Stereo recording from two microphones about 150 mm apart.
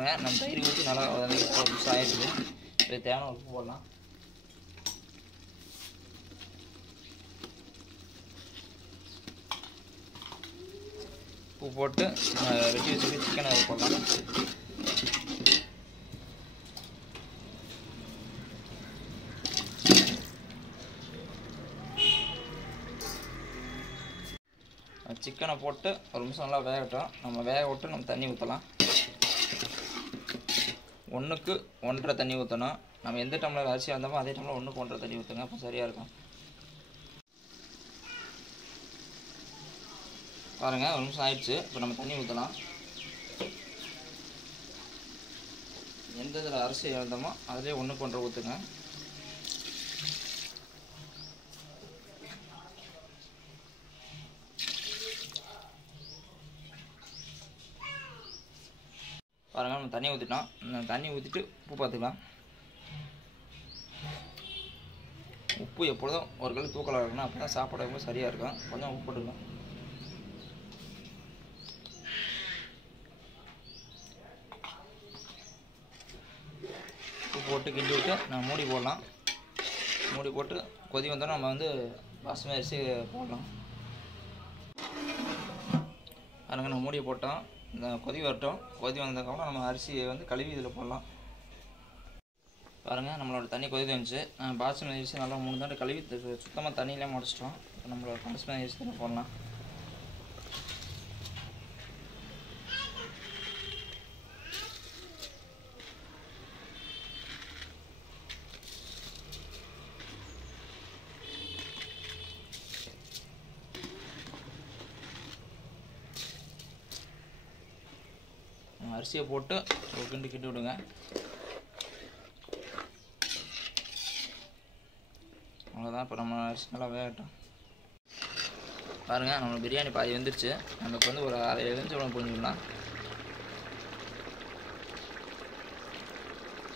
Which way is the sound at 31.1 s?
5° right (ahead or behind).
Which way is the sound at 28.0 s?
10° right (ahead or behind).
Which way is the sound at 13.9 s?
20° right (ahead or behind).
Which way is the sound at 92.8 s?
10° right (ahead or behind).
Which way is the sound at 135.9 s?
5° right (ahead or behind).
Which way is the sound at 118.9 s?
30° left (ahead or behind).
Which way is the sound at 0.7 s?
15° right (ahead or behind).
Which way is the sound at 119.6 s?
15° right (ahead or behind).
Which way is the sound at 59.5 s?
5° right (ahead or behind).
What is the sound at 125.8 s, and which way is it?
Speech, 5° right (ahead or behind).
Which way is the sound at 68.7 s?
10° left (ahead or behind).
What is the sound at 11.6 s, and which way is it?
Speech, 5° right (ahead or behind).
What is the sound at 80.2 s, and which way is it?
Speech, 5° right (ahead or behind).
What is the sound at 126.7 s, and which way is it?
Stir, 10° right (ahead or behind).